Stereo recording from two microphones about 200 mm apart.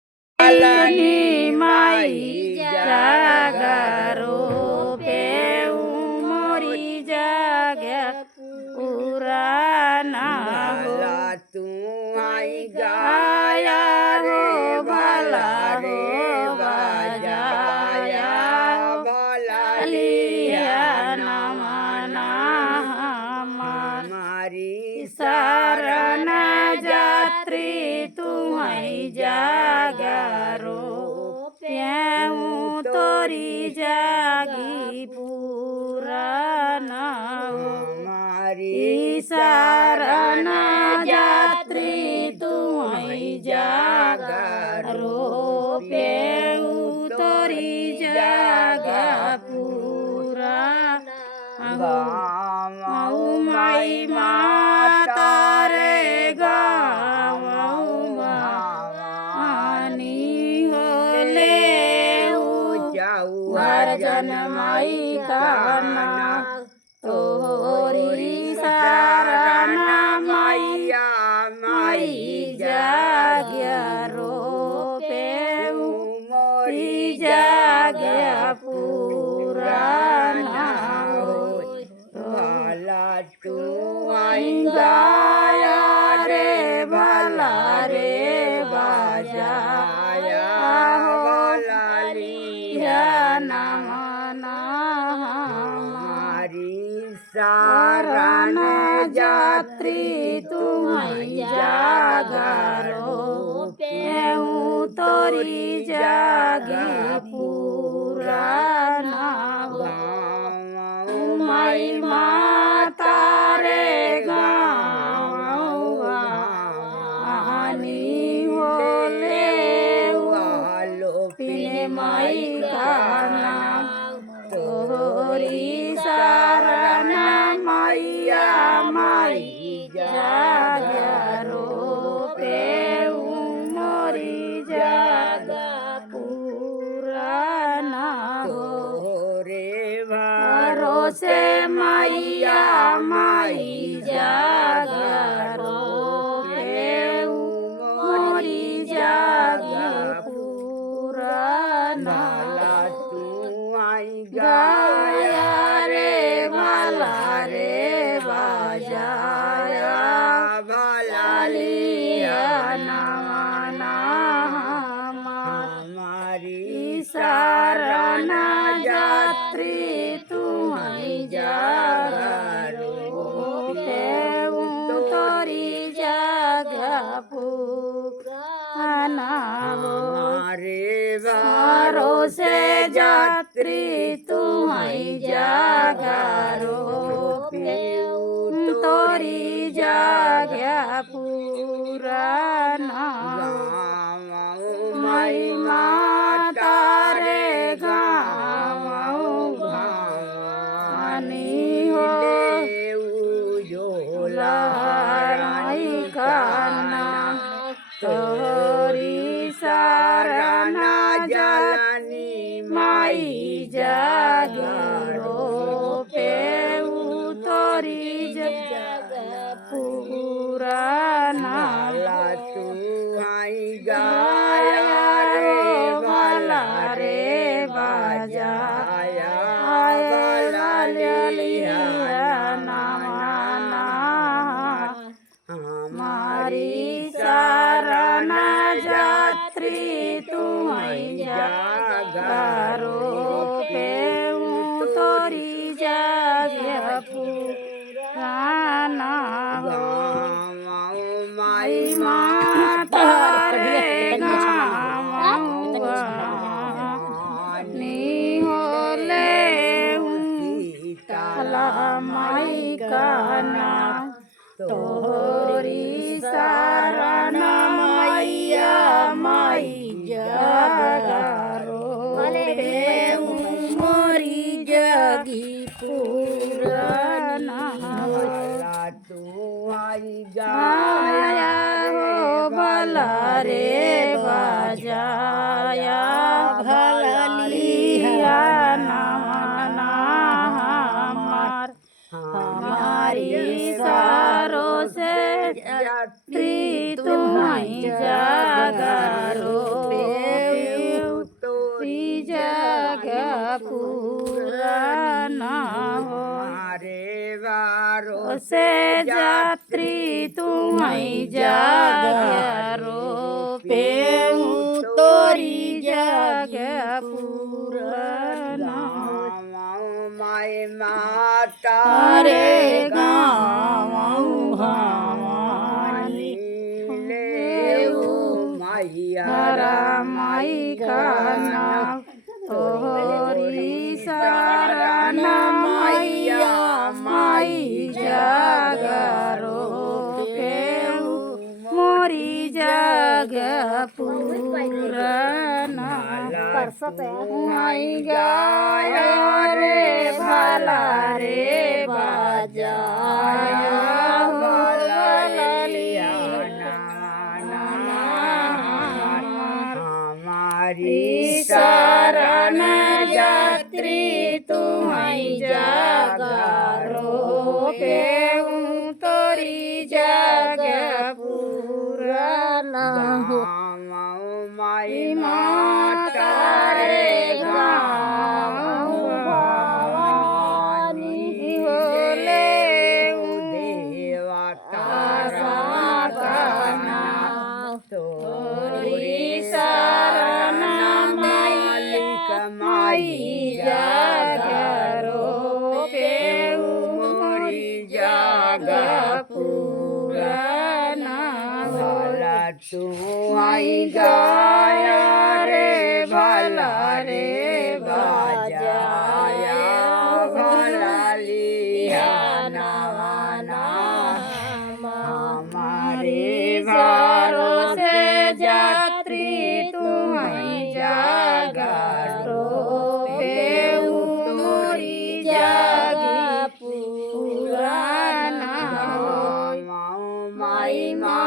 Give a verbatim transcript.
લાલની માઈ જાગરો pay મોરી જાગ્યા પુરાના ભલા તું આઈ ગાયા હો ભલા રે વાજાયા ભલા લિયા નમના મારી શરણ જાત્રી તું આઈ જાગરો પ્યાઉં તોરી જાગી પુરાના મારી શરણ જાત્રી તું આઈ જાગરો પ્યાઉં તોરી જાગા પુરા ગાઉં માઈ માતા રે ગાઉં માની હોલે હરજન માઈ કાના તોરી શરણ માયા માઈ જાગ્યા રોપે મોરી જાગ્યા પુરાના ભલા તું આઈ ગાયા રે ભલા રે બાજાયા હો લાલિયા નમના મારી શરણ જાત્રી તું આઈ જાગરો પ્યાઉં તોરી જાગી પુરાના માઈ માતા રે ગાવાની હોલે લોપીને માઈ ગાના તોરી શરણ માયા માઈ જાગરો પ્યાઉં મોરી જાગા પુરાના રે ભરોસે માયા માઈ જાગરો પ્યાઉં મોરી જાગા પુરાના તું આઈ ગાયા રે ભલા રે બાજાયા ભલા લિયા નમના મારી શરણ જાત્રી તું આઈ જાગરો પ્યાઉં તોરી જાગા પુરાના રે ભરોસે જાત્રી તું આઈ જાગરો પ્યાઉં તોરી જાગ્યા પુરાના માઈ માતા રે ગાઉં ગાવાની હોલેવું જોલારાઈ કાના તોરી શરણ જાની માઈ જાગરો પ્યાઉં તોરી જાગા પુરાના તું આઈ ગાયા રે ભલા રે બાજાયા ભલા લિયા નમના हमारी शरण यात्री तू जागारो पे हूँ तोरी जाग्या पुराना हो माई माता रे नी होले काला माई काना तोरी शरण मैया माई जागारो पे मोरी जगी पुराना तू आई गाया हो भला रे बाजाया भलिया नाना हमार हमारी सारो से यात्री तुम्हारी जागारो पे तोरी जगह पुराना हो रे वारो से यात्री तुम्हारी जागारो पे तोरी जगह पुराना माई माता रे गाँव हमारी हरा माई खाना तोरी शरण मैया माई जागारो पे मोरी जगह पुराना माई गाया रे भला रे बाजाया हमारी शरण यात्री तुम्हारी जागारो पे तोरी जगह पुराना हो माई माता रे गाँव भवानी होले देवता साधना तोरी शरण माई जागारो पे मोरी जगह पुराना भला तू आई गाया रे भला रे बाजाया भला लिया नवाना हमारे वारों से यात्री तुम्हारी जागारो पे मोरी जगह पुराना माई माँ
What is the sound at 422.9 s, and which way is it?
Music, 10° left (ahead or behind).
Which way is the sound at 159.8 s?
60° right (ahead or behind).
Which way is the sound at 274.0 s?
45° right (ahead or behind).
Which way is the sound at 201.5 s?
15° left (ahead or behind).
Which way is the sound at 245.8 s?
15° left (ahead or behind).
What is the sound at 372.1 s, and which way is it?
Music, 20° right (ahead or behind).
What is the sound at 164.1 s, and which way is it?
Music, 15° left (ahead or behind).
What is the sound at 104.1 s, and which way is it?
Music, 10° left (ahead or behind).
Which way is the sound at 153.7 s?
65° right (ahead or behind).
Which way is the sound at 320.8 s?
65° right (ahead or behind).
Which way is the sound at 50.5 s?
65° left (ahead or behind).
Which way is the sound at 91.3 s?
60° right (ahead or behind).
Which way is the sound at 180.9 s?
65° right (ahead or behind).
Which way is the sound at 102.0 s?
15° left (ahead or behind).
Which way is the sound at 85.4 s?
60° right (ahead or behind).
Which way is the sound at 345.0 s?
15° left (ahead or behind).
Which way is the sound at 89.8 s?
60° right (ahead or behind).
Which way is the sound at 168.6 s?
65° right (ahead or behind).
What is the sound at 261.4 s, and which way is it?
Music, 15° left (ahead or behind).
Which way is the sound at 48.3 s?
50° left (ahead or behind).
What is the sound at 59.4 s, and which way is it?
Music, 55° left (ahead or behind).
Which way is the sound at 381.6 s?
10° left (ahead or behind).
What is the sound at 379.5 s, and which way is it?
Music, 55° left (ahead or behind).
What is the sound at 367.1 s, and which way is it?
Music, 10° left (ahead or behind).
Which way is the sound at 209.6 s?
15° left (ahead or behind).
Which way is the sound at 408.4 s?
30° right (ahead or behind).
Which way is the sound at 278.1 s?
65° right (ahead or behind).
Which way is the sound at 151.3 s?
15° left (ahead or behind).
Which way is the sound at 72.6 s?
15° left (ahead or behind).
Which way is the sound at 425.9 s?
20° right (ahead or behind).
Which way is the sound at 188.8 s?
15° left (ahead or behind).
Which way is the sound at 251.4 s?
55° right (ahead or behind).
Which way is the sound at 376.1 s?
55° left (ahead or behind).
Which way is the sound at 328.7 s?
65° right (ahead or behind).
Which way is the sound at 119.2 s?
15° left (ahead or behind).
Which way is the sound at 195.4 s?
15° left (ahead or behind).